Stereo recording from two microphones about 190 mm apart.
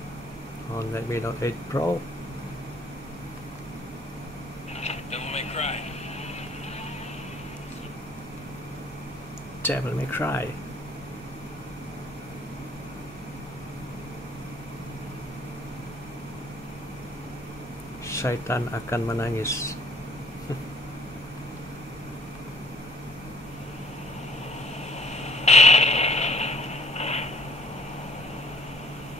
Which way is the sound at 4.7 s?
35° left (ahead or behind).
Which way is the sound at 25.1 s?
35° left (ahead or behind).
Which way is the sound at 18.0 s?
15° left (ahead or behind).